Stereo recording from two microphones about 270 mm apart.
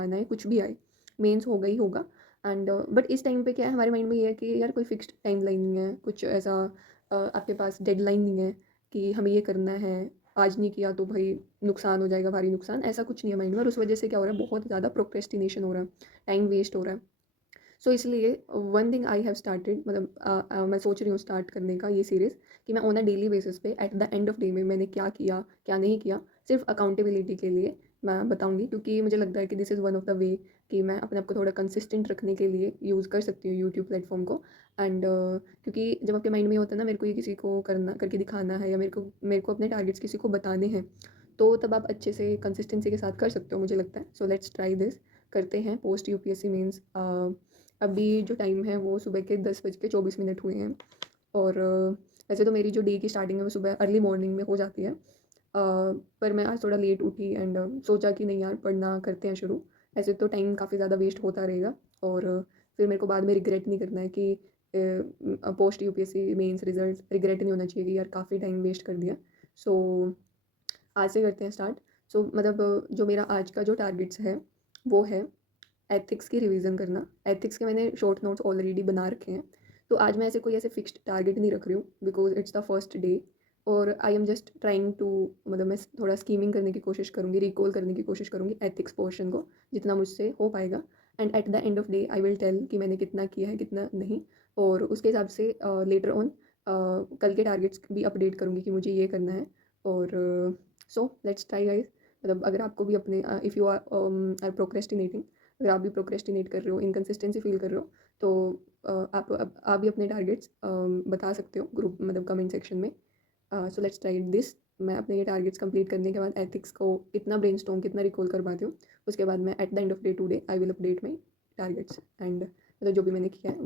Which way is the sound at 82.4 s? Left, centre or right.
Right.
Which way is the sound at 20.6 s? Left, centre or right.
Right.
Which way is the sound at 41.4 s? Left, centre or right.
Right.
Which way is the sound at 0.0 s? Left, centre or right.
Right.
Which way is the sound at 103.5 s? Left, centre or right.
Right.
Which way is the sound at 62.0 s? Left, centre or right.
Right.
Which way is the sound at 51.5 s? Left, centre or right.
Right.